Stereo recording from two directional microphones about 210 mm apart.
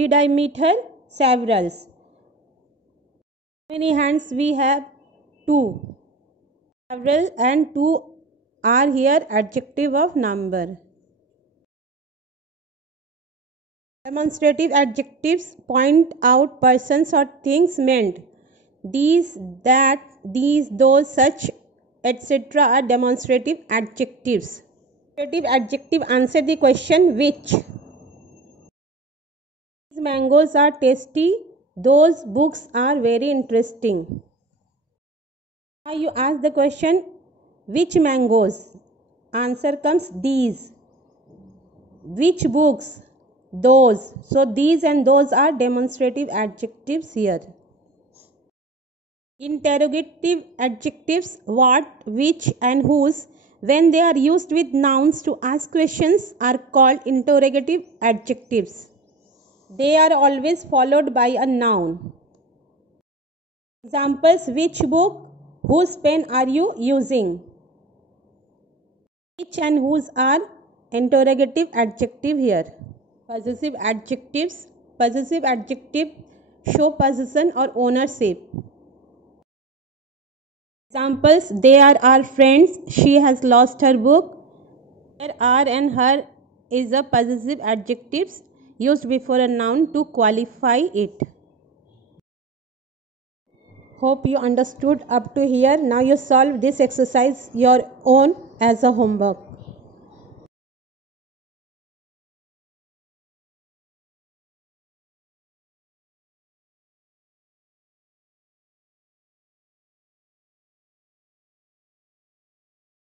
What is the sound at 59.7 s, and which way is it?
A woman's voice, 55° right (ahead or behind).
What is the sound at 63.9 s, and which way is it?
A woman's voice, 50° right (ahead or behind).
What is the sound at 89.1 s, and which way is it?
Speech, 75° right (ahead or behind).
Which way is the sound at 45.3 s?
35° right (ahead or behind).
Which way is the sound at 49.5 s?
35° right (ahead or behind).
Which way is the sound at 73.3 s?
60° right (ahead or behind).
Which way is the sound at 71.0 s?
40° right (ahead or behind).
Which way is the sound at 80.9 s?
30° right (ahead or behind).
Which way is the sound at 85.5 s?
65° right (ahead or behind).